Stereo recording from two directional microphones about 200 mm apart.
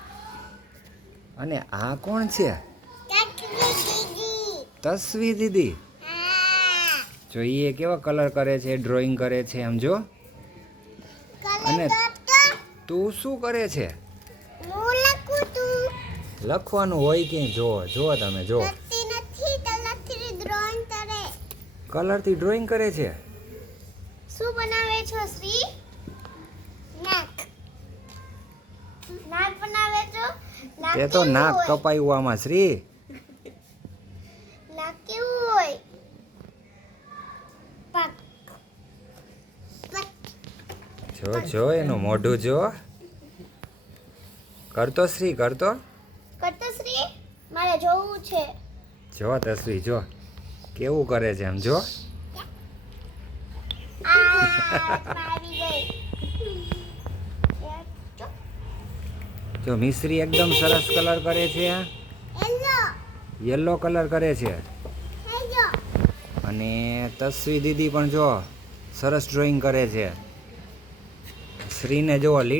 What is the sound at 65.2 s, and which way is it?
Children playing, 15° left (ahead or behind).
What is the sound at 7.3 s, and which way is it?
Speech, 5° right (ahead or behind).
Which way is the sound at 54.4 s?
15° right (ahead or behind).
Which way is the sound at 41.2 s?
5° right (ahead or behind).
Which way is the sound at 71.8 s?
5° right (ahead or behind).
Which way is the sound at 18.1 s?
15° right (ahead or behind).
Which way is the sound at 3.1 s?
30° left (ahead or behind).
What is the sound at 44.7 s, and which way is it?
Speech, 5° right (ahead or behind).